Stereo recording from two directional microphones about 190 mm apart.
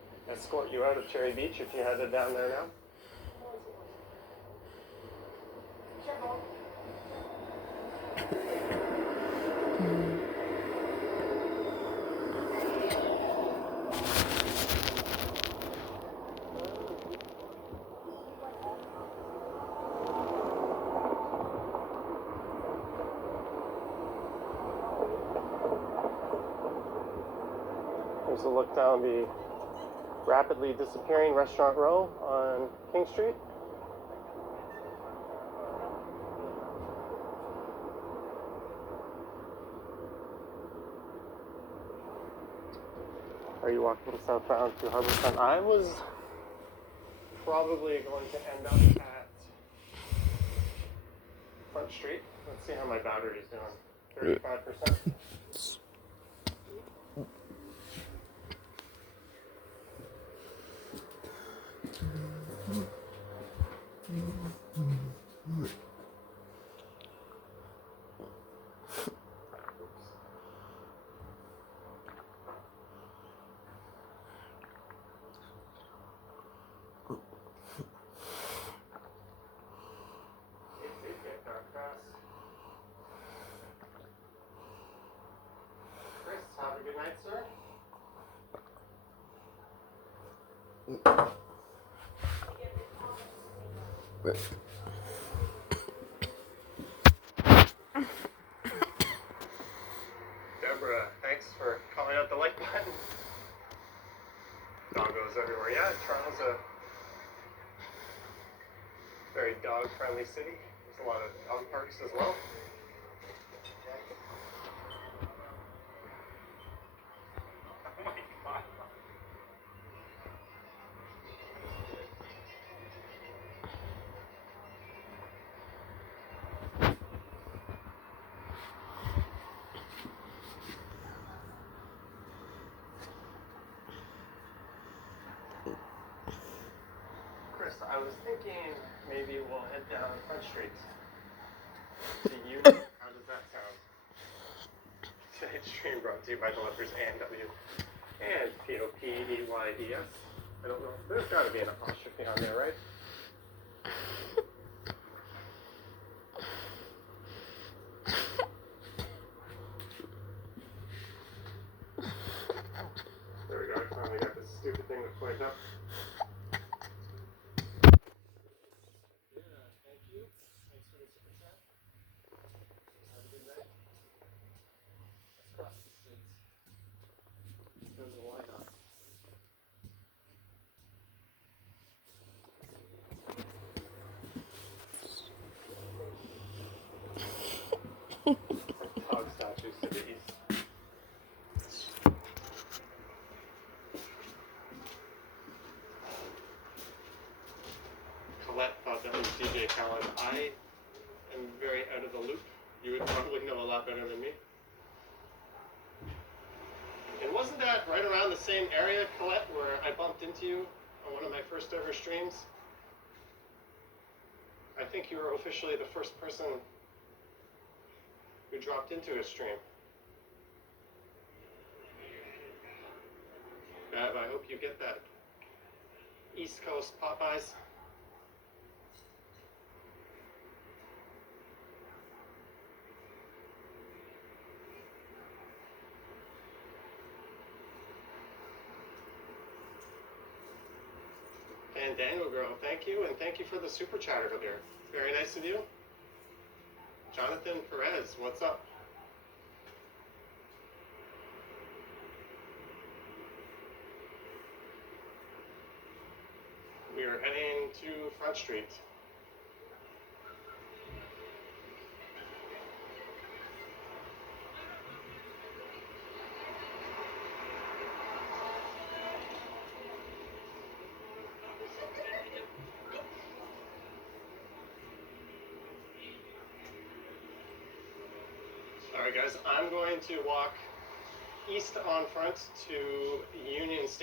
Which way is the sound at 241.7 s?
45° right (ahead or behind).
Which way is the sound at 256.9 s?
40° right (ahead or behind).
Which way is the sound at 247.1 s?
40° right (ahead or behind).